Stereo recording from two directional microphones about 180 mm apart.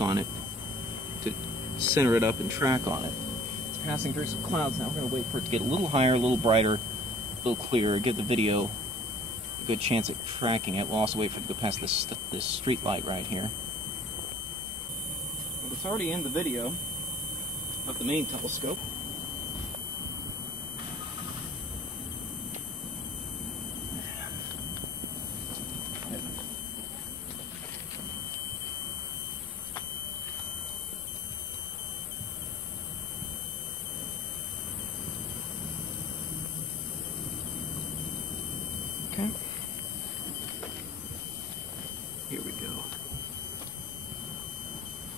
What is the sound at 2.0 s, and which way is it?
Speech, 15° right (ahead or behind).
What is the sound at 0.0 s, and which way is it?
Hum, 20° right (ahead or behind).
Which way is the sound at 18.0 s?
45° right (ahead or behind).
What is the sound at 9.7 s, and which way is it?
Speech, 35° right (ahead or behind).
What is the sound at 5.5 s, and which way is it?
Speech, 35° right (ahead or behind).